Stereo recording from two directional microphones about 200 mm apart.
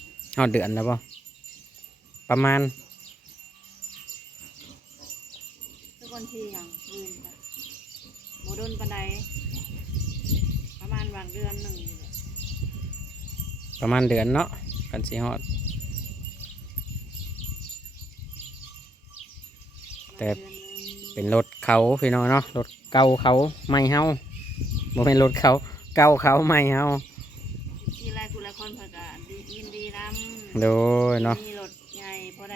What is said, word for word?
ฮอดเดือนแล้วบ่ประมาณทุกคนที่ยังลืมจ้ะโมโดนปานใดประมาณวางเดือนหนึ่งประมาณเดือนเนาะกันสิฮอดแต่เป็นรถเขาพี่น้องเนาะรถเก่าเขาไม่เฮาบ่เป็นรถเขาเก่าเขาไม่เฮาที่ไรกูละคนเพิ่นก็ยินดีนำโดยเนาะ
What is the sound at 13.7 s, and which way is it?
Speech, 5° left (ahead or behind).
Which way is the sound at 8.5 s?
10° left (ahead or behind).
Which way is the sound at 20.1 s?
5° left (ahead or behind).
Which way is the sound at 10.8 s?
5° left (ahead or behind).